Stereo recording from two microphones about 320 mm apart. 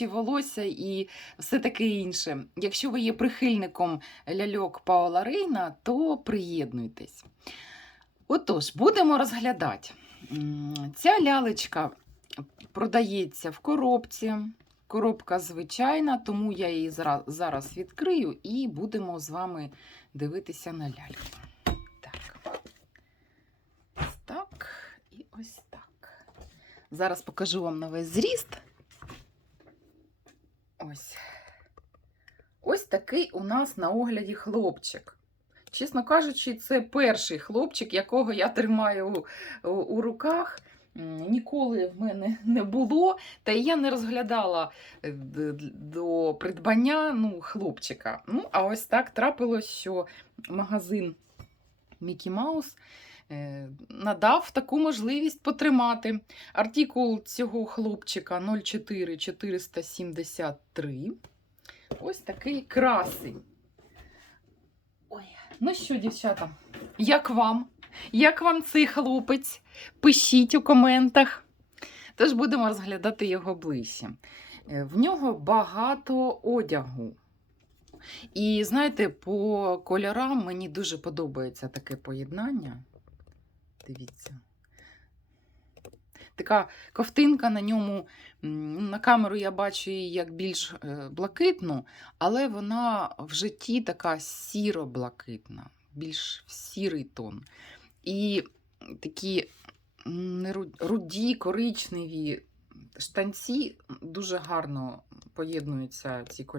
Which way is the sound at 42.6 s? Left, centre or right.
Centre.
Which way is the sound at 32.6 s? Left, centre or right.
Centre.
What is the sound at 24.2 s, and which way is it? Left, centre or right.
Whispering, centre.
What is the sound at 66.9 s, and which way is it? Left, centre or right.
Speech, centre.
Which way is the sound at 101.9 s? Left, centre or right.
Centre.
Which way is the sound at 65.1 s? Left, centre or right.
Centre.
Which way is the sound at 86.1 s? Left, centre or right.
Centre.